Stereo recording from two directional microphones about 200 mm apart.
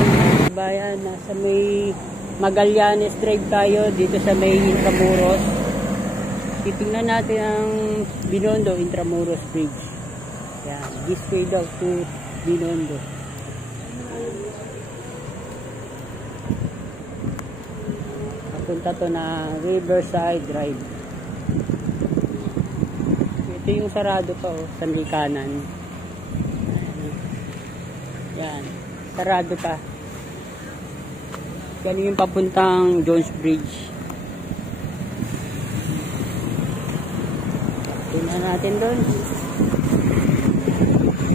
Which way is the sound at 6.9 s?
Centre (ahead or behind).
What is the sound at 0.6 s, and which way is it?
Speech, 10° right (ahead or behind).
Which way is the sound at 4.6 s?
45° right (ahead or behind).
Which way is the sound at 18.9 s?
15° right (ahead or behind).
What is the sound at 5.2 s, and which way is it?
Speech, 25° right (ahead or behind).